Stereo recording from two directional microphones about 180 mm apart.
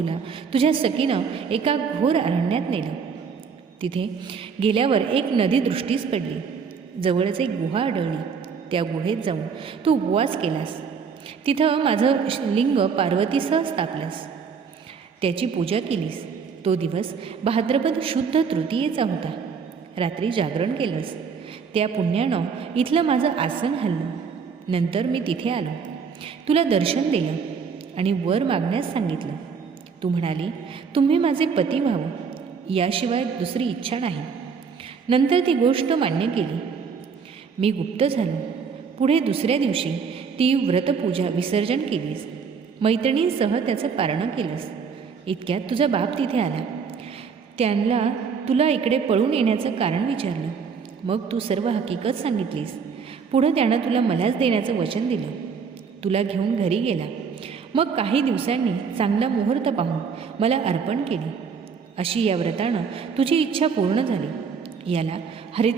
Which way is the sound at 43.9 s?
30° right (ahead or behind).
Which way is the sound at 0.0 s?
30° right (ahead or behind).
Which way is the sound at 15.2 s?
30° right (ahead or behind).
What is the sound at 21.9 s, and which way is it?
A woman's voice, 35° right (ahead or behind).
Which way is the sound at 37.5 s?
30° right (ahead or behind).